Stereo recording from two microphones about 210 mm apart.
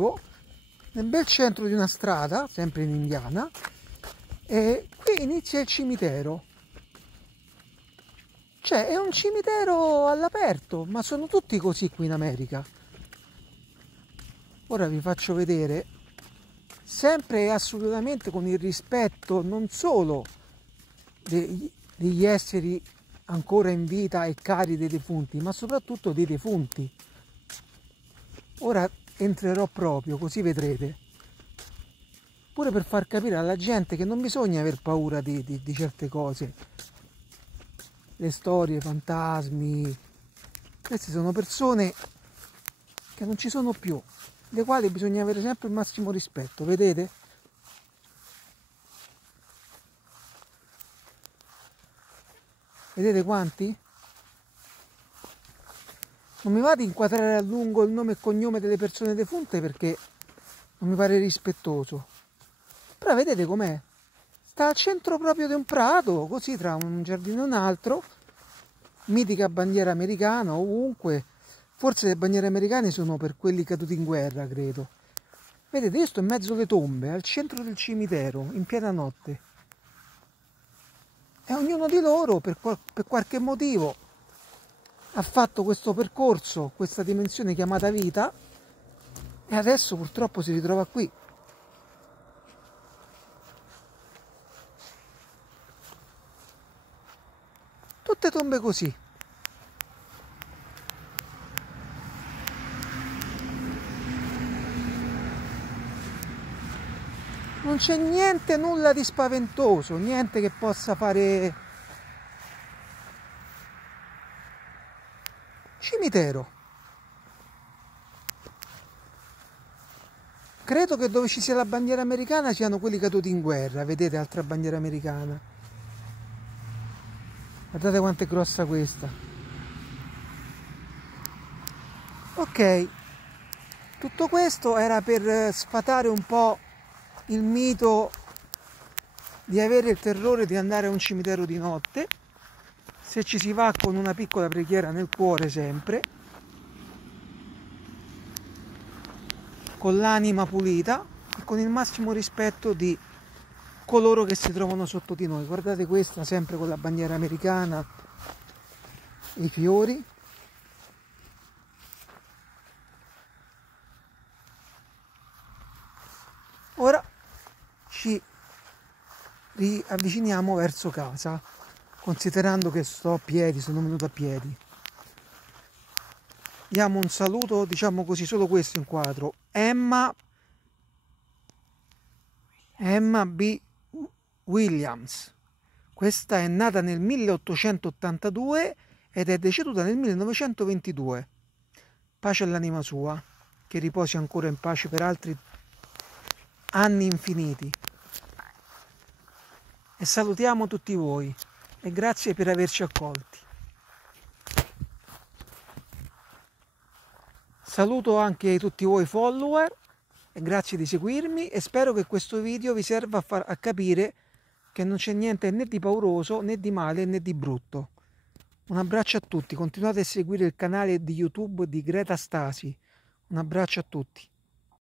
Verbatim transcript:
nel bel centro di una strada, sempre in Indiana, e qui inizia il cimitero. Cioè è un cimitero all'aperto, ma sono tutti così qui in America. Ora vi faccio vedere, sempre e assolutamente con il rispetto non solo degli, degli esseri ancora in vita e cari dei defunti, ma soprattutto dei defunti. Ora entrerò proprio, così vedrete, pure per far capire alla gente che non bisogna aver paura di, di, di certe cose, le storie, i fantasmi. Queste sono persone che non ci sono più, le quali bisogna avere sempre il massimo rispetto, vedete? Vedete quanti? Non mi vado a inquadrare a lungo il nome e cognome delle persone defunte perché non mi pare rispettoso. Però vedete com'è? Sta al centro proprio di un prato, così tra un giardino e un altro. Mitica bandiera americana ovunque. Forse le bandiere americane sono per quelli caduti in guerra, credo. Vedete, io sto in mezzo alle tombe, al centro del cimitero, in piena notte. E ognuno di loro, per, qual per qualche motivo, ha fatto questo percorso, questa dimensione chiamata vita, e adesso purtroppo si ritrova qui. Tutte tombe così. Non c'è niente, nulla di spaventoso, niente che possa fare... Cimitero. Credo che dove ci sia la bandiera americana siano quelli caduti in guerra. Vedete, altra bandiera americana. Guardate quanto è grossa questa. Ok, tutto questo era per sfatare un po' il mito di avere il terrore di andare a un cimitero di notte, se ci si va con una piccola preghiera nel cuore sempre, con l'anima pulita e con il massimo rispetto di coloro che si trovano sotto di noi. Guardate questa, sempre con la bandiera americana e i fiori. Ora ci riavviciniamo verso casa, considerando che sto a piedi, sono venuto a piedi. Diamo un saluto, diciamo così, solo questo inquadro. Emma Emma B. Williams. Questa è nata nel milleottocentottantadue ed è deceduta nel millenovecentoventidue. Pace all'anima sua, che riposi ancora in pace per altri anni infiniti. E salutiamo tutti voi e grazie per averci accolti. Saluto anche tutti voi follower e grazie di seguirmi, e spero che questo video vi serva a, far, a capire che non c'è niente né di pauroso né di male né di brutto. Un abbraccio a tutti, continuate a seguire il canale di YouTube di Greta Stasi. Un abbraccio a tutti.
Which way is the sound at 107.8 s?
25° left (ahead or behind).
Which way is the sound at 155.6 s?
20° left (ahead or behind).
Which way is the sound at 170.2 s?
Centre (ahead or behind).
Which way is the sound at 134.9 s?
15° left (ahead or behind).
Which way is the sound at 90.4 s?
25° left (ahead or behind).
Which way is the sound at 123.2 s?
5° left (ahead or behind).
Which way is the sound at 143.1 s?
5° right (ahead or behind).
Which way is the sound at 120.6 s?
20° left (ahead or behind).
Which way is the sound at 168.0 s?
15° left (ahead or behind).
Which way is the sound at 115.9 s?
20° left (ahead or behind).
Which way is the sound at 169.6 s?
15° left (ahead or behind).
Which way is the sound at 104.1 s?
50° right (ahead or behind).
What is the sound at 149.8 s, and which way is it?
Speech, 5° left (ahead or behind).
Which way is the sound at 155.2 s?
Centre (ahead or behind).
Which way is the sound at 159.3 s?
20° left (ahead or behind).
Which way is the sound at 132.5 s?
10° left (ahead or behind).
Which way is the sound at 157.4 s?
5° left (ahead or behind).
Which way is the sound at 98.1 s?
5° left (ahead or behind).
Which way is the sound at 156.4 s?
5° left (ahead or behind).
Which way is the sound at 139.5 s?
15° left (ahead or behind).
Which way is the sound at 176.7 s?
Centre (ahead or behind).